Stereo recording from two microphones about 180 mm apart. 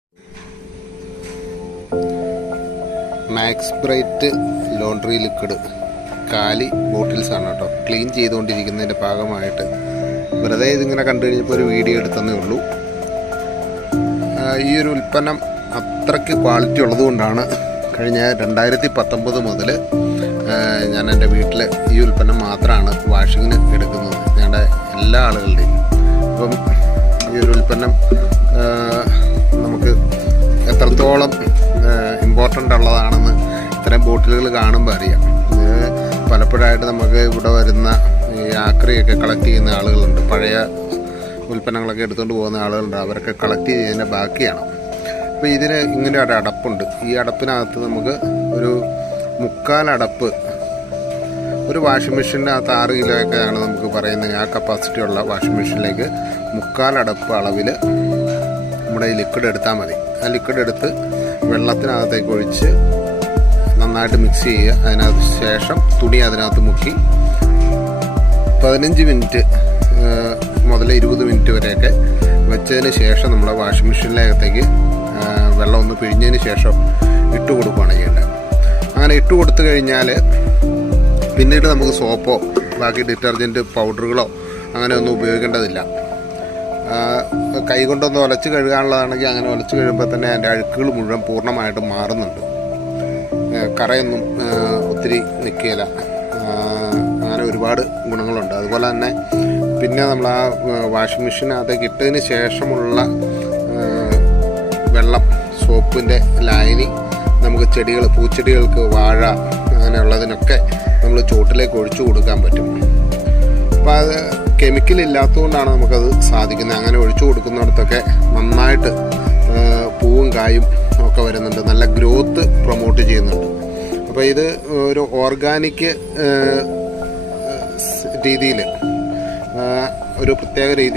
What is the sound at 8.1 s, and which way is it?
Speech, 20° left (ahead or behind).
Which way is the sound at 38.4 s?
10° left (ahead or behind).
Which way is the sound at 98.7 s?
15° left (ahead or behind).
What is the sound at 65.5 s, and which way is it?
Speech, 10° left (ahead or behind).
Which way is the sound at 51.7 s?
15° left (ahead or behind).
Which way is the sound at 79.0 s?
10° left (ahead or behind).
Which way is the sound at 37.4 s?
15° left (ahead or behind).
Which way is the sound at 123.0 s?
15° left (ahead or behind).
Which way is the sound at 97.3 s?
15° left (ahead or behind).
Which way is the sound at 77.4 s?
10° left (ahead or behind).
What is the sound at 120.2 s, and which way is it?
Speech, 5° left (ahead or behind).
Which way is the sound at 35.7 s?
15° left (ahead or behind).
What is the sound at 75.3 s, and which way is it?
Music, 10° left (ahead or behind).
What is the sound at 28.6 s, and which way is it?
A man's voice, 10° left (ahead or behind).